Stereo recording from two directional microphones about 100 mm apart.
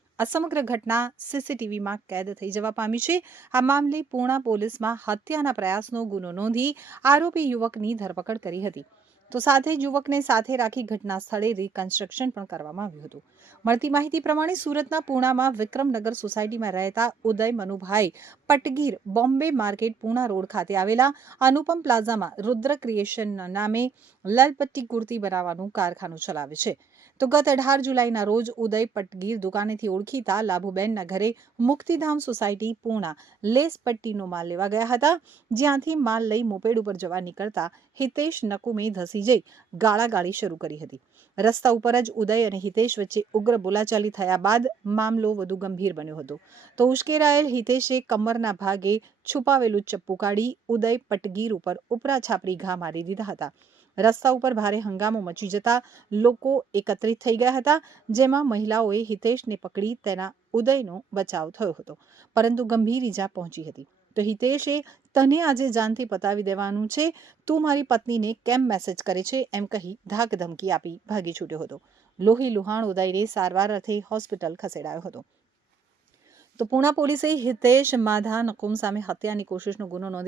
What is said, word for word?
આ સમગ્ર ઘટના સીસીટીવીમાં કેદ થઈ જવા પામી છે। આ મામલે પૂર્ણા પોલીસમાં હત્યાના પ્રયાસનો ગુનો નોંધી આરોપી યુવકની ધરપકડ કરી હતી। તો સાથે યુવકને સાથે રાખી ઘટના સ્થળે રિકન્સ્ટ્રક્શન પણ કરવામાં આવ્યું હતું। મળતી માહિતી પ્રમાણે સુરતના પૂર્ણામાં વિક્રમનગર સોસાયટીમાં રહેતા ઉદય મનુભાઈ પટગીર બોમ્બે માર્કેટ પૂર્ણા રોડ ખાતે આવેલા અનુપમ પ્લાઝામાં રુદ્ર ક્રિએશનના નામે લલપટ્ટી કુર્તી બનાવવાનું કારખાનું ચલાવે છે। તો ગત અઢાર જુલાઈના રોજ ઉદય પટગીર દુકાનેથી ઓળખીતા લાભુબેનના ઘરે મુક્તિધામ સોસાયટી પૂર્ણા લેસ પટ્ટીનો માલ લેવા ગયા હતા। જ્યાંથી માલ લઈ મોપેડ ઉપર જવા નીકળતા હિતેશ નકુમે ધસી જઈ ગાળાગાળી શરૂ કરી હતી। રસ્તા ઉપર જ ઉદય અને હિતેશ વચ્ચે ઉગ્ર બોલાચાલી થયા બાદ મામલો વધુ ગંભીર બન્યો હતો। તો ઉશ્કેરાયેલ હિતેશે કમરના ભાગે છુપાવેલું ચપ્પુ કાઢી ઉદય પટગીર ઉપર ઉપરા છાપરી ઘા મારી દીધા હતા। રસ્તા ઉપર ભારે હંગામો મચી જતા લોકો એકત્રિત થઈ ગયા હતા, જેમાં મહિલાઓએ હિતેશને પકડી તેના ઉદયનો બચાવ થયો હતો, પરંતુ ગંભીર ઈજા પહોંચી હતી। તો હિતેશે તને આજે જાનથી પતાવી દેવાનું છે, તું મારી પત્નીને કેમ મેસેજ કરે છે એમ કહી ધાક ધમકી આપી ભાગી છૂટ્યો હતો। લોહી લુહાણ ઉદયને સારવાર અર્થે હોસ્પિટલ ખસેડાયો હતો। તો પૂર્ણા પોલીસે હિતેશ માધા નકુમ સામે હત્યાની કોશિશનો ગુનો નોંધી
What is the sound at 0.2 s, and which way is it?
A woman's voice, 20° right (ahead or behind).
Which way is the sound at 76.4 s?
30° right (ahead or behind).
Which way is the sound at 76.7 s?
25° right (ahead or behind).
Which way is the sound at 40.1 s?
25° right (ahead or behind).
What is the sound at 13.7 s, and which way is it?
A woman's voice, 20° right (ahead or behind).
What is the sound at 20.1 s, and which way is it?
Speech, 20° right (ahead or behind).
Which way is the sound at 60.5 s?
25° right (ahead or behind).